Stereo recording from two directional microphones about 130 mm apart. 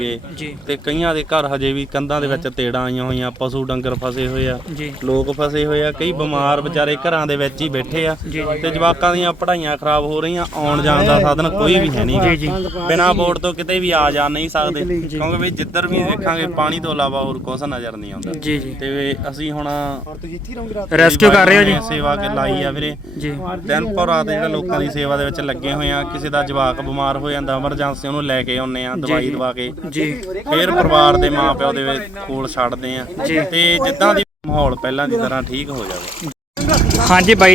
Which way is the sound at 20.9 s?
5° right (ahead or behind).